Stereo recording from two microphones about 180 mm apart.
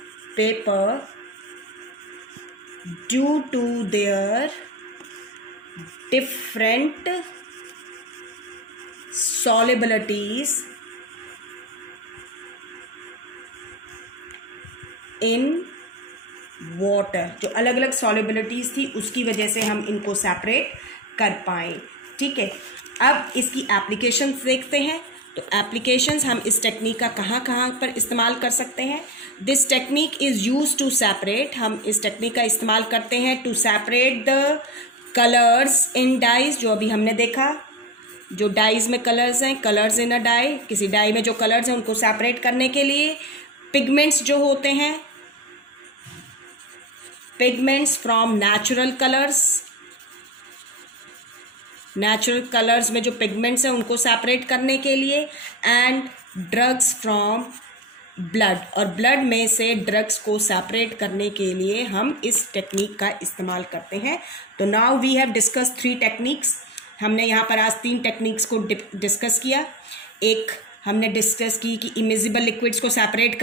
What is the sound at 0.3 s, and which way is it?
Speech, 90° left.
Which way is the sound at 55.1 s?
70° left (ahead or behind).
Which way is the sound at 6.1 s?
70° left (ahead or behind).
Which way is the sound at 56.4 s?
70° left (ahead or behind).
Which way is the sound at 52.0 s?
70° left (ahead or behind).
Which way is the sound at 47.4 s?
70° left (ahead or behind).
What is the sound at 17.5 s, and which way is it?
Speech, 80° left.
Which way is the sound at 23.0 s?
70° left (ahead or behind).